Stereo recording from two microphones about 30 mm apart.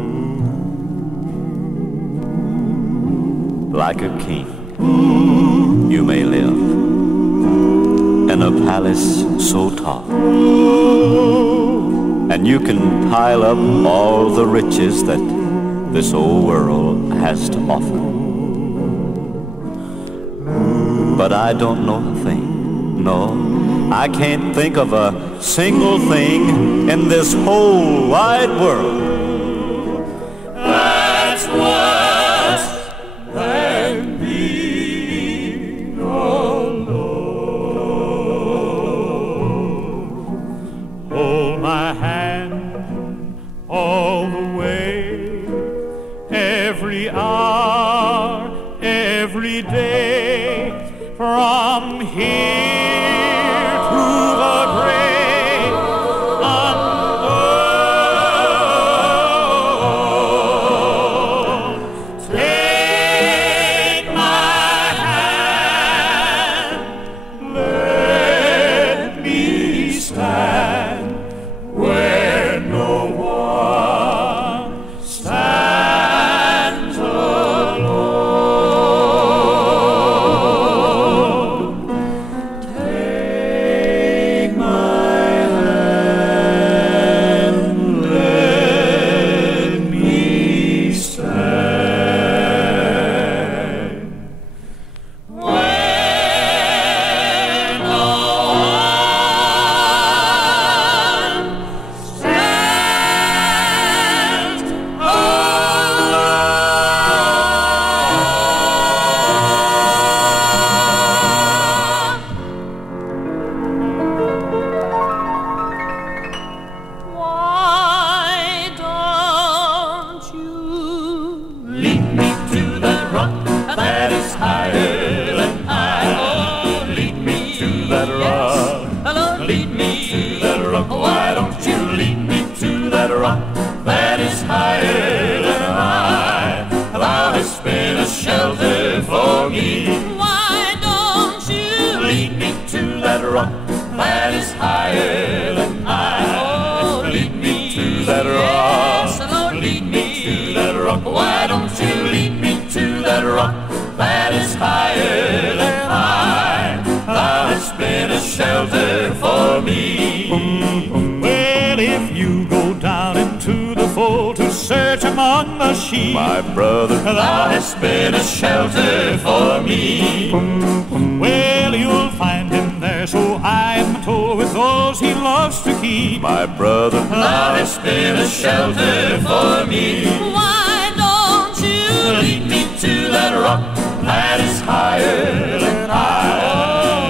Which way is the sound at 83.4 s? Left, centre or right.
Centre.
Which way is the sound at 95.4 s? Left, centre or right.
Centre.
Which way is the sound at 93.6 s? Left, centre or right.
Centre.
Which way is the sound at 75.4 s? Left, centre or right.
Centre.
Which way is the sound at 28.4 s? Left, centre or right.
Centre.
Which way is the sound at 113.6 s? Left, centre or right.
Centre.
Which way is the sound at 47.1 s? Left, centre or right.
Centre.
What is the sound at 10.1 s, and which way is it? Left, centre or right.
Music, centre.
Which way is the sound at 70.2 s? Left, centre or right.
Centre.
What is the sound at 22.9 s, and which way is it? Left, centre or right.
Music, centre.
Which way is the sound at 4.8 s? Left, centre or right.
Centre.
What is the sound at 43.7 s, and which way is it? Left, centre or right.
Music, centre.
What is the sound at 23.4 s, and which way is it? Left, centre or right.
A man's voice, centre.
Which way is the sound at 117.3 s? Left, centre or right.
Centre.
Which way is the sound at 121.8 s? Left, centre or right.
Centre.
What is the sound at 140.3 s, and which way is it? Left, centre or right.
Music, centre.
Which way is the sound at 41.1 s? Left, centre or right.
Centre.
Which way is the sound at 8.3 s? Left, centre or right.
Centre.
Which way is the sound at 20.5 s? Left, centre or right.
Centre.